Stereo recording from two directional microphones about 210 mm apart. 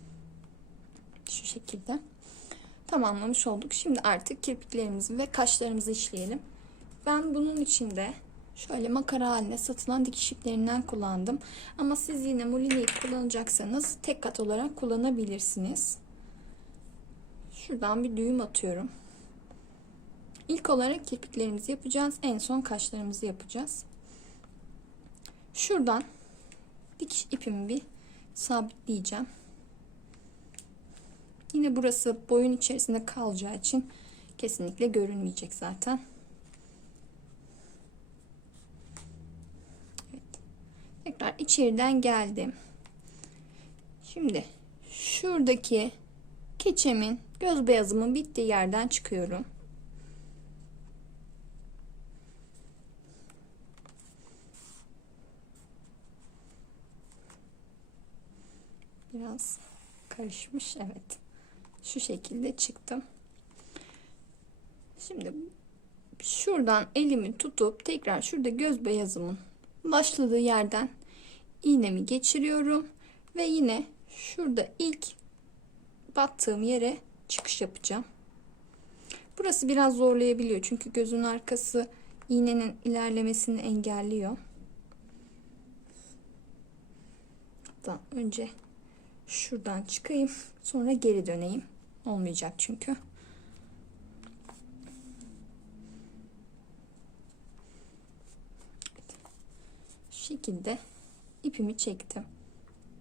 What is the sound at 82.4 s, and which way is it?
A woman's voice, 30° right (ahead or behind).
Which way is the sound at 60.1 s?
30° right (ahead or behind).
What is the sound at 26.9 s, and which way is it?
Speech, 30° right (ahead or behind).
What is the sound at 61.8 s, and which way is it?
A woman's voice, 25° right (ahead or behind).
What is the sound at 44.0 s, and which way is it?
A woman's voice, 30° right (ahead or behind).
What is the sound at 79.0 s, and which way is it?
A woman's voice, 30° right (ahead or behind).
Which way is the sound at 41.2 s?
30° right (ahead or behind).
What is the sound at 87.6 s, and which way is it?
A woman's voice, 35° right (ahead or behind).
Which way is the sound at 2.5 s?
25° right (ahead or behind).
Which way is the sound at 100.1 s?
25° right (ahead or behind).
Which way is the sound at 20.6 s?
25° right (ahead or behind).